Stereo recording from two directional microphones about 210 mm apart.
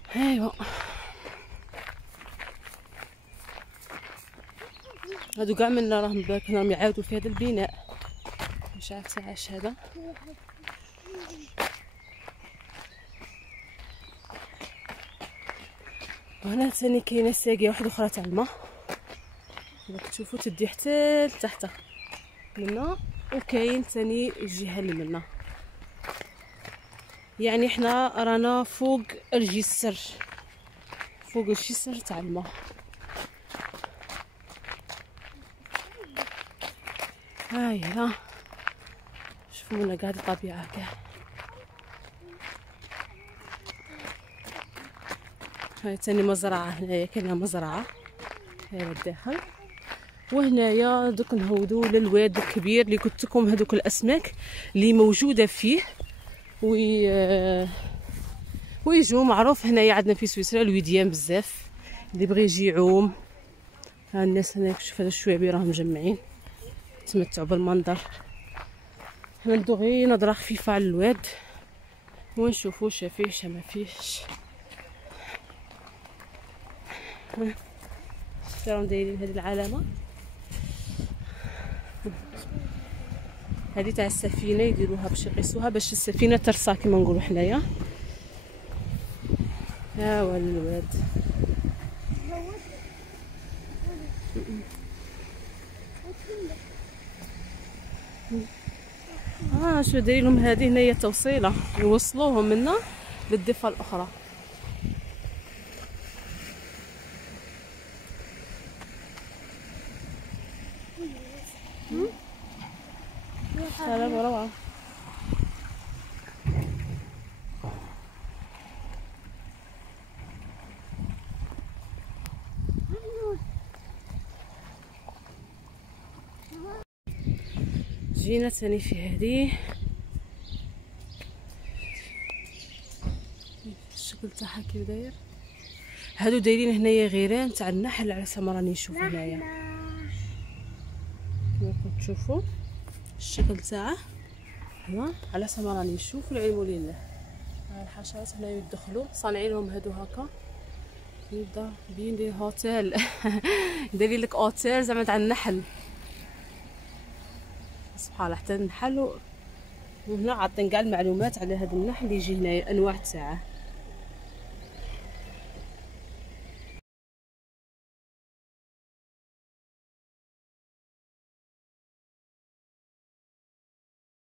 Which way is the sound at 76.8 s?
Centre (ahead or behind).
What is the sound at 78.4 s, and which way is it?
Speech, 5° left (ahead or behind).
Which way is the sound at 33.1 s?
10° right (ahead or behind).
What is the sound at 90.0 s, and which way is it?
Speech, 5° left (ahead or behind).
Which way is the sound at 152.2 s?
5° right (ahead or behind).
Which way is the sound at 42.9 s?
Centre (ahead or behind).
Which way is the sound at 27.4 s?
5° left (ahead or behind).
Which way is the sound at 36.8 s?
15° right (ahead or behind).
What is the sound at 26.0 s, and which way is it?
Walk, centre (ahead or behind).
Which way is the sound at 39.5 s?
5° left (ahead or behind).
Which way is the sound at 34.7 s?
10° left (ahead or behind).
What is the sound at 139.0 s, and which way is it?
Speech, 45° left (ahead or behind).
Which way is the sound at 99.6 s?
10° right (ahead or behind).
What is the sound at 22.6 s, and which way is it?
Speech, 5° right (ahead or behind).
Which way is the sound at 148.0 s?
Centre (ahead or behind).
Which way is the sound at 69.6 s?
15° right (ahead or behind).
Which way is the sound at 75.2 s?
Centre (ahead or behind).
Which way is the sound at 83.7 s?
Centre (ahead or behind).